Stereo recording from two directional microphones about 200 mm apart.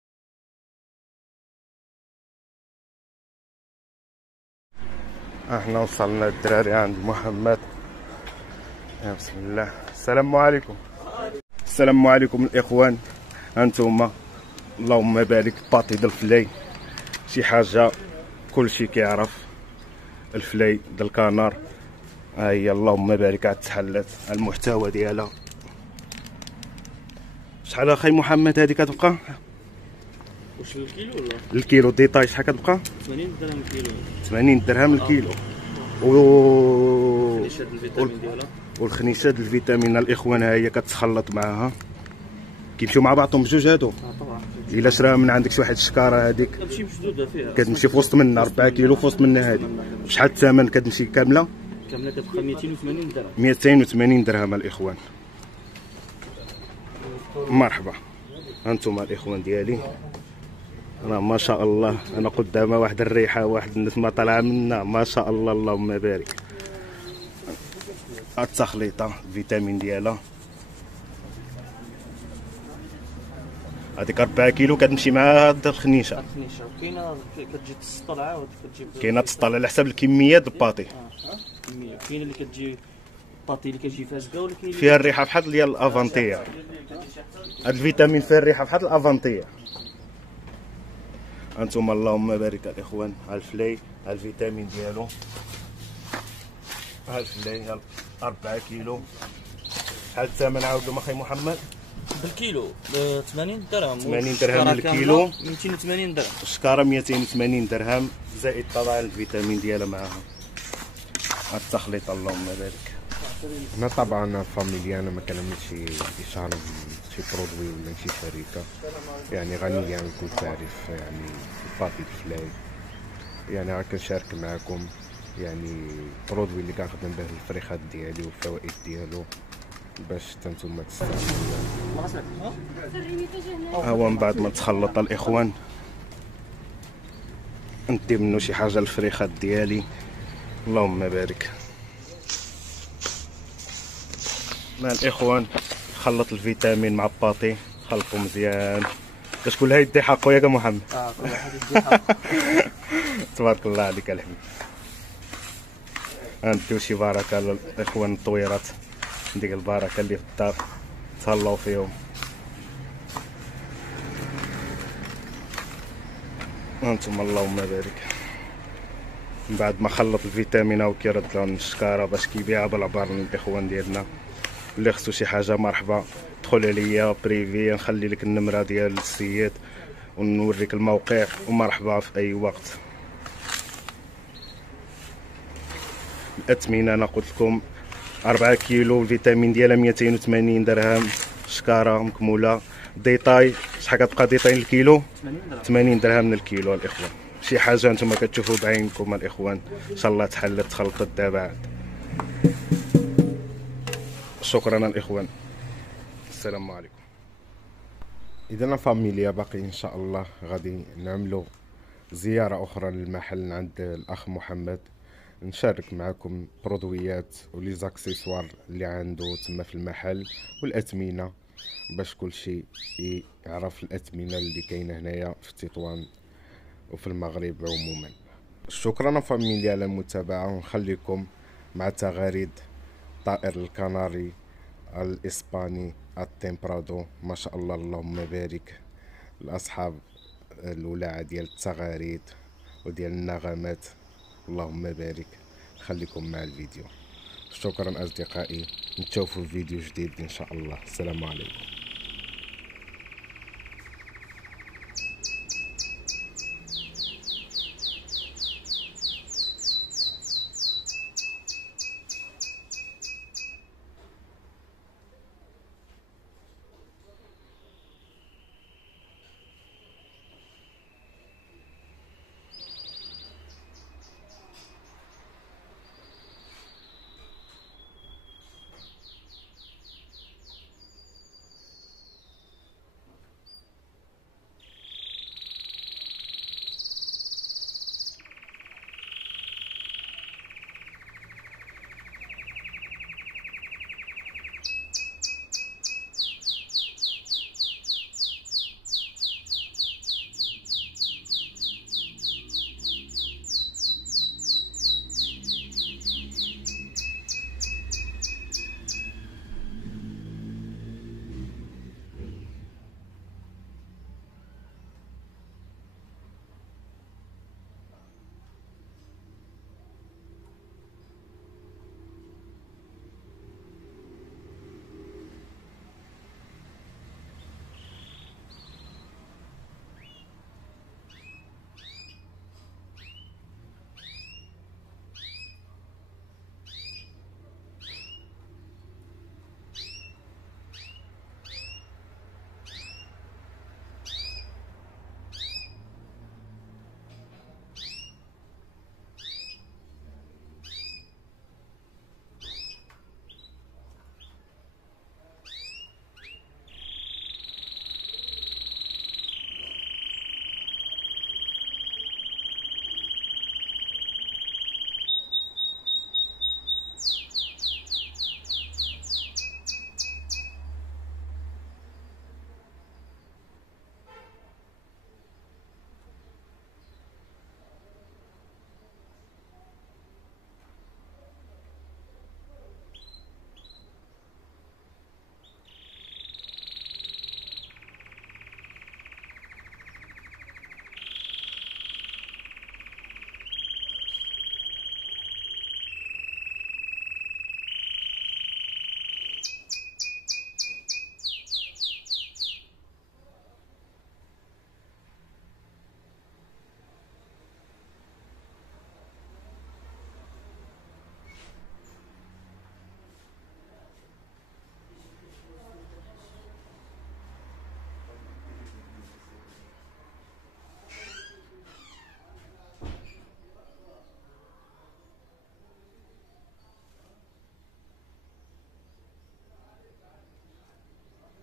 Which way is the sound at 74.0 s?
Centre (ahead or behind).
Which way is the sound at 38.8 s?
15° left (ahead or behind).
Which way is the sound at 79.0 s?
Centre (ahead or behind).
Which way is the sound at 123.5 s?
Centre (ahead or behind).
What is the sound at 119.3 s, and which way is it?
Speech, centre (ahead or behind).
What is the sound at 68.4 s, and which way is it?
Speech, centre (ahead or behind).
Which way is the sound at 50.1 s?
5° left (ahead or behind).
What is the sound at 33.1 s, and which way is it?
Speech, 35° left (ahead or behind).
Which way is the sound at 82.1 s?
35° left (ahead or behind).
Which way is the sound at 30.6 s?
40° left (ahead or behind).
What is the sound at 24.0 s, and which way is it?
Speech, centre (ahead or behind).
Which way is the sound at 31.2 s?
5° left (ahead or behind).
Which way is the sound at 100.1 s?
10° right (ahead or behind).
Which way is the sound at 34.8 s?
15° left (ahead or behind).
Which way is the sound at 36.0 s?
20° left (ahead or behind).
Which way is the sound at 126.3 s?
Centre (ahead or behind).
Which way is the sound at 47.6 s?
15° left (ahead or behind).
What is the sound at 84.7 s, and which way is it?
Speech, centre (ahead or behind).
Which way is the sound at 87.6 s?
Centre (ahead or behind).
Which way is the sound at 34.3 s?
5° left (ahead or behind).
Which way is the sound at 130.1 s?
Centre (ahead or behind).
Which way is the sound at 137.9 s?
Centre (ahead or behind).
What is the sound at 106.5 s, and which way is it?
Speech, centre (ahead or behind).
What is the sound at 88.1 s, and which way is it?
A man's voice, 15° left (ahead or behind).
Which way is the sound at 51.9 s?
45° left (ahead or behind).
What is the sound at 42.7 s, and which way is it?
A man's voice, 10° left (ahead or behind).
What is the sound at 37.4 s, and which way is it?
Speech, 50° left (ahead or behind).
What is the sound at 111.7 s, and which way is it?
Speech, centre (ahead or behind).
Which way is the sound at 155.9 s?
Centre (ahead or behind).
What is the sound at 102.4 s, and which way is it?
Speech, 30° left (ahead or behind).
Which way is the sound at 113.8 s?
Centre (ahead or behind).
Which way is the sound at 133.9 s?
Centre (ahead or behind).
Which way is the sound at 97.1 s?
5° right (ahead or behind).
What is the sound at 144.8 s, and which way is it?
Speech, centre (ahead or behind).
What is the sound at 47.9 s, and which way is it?
Speech, 20° left (ahead or behind).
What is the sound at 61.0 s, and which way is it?
Speech, 5° left (ahead or behind).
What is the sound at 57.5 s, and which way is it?
Speech, 5° left (ahead or behind).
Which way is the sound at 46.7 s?
40° left (ahead or behind).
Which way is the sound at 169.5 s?
Centre (ahead or behind).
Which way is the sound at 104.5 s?
50° left (ahead or behind).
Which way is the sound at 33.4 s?
45° left (ahead or behind).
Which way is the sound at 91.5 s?
Centre (ahead or behind).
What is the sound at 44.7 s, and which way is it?
Speech, 15° left (ahead or behind).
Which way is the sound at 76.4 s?
30° left (ahead or behind).